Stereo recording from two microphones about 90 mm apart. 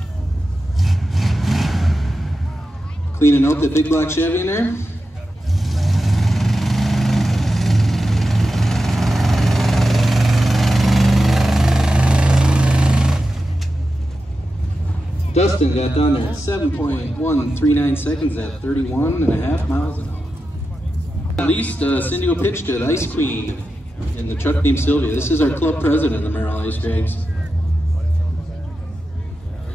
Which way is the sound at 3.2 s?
30° left (ahead or behind).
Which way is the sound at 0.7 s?
Centre (ahead or behind).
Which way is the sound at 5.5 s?
Centre (ahead or behind).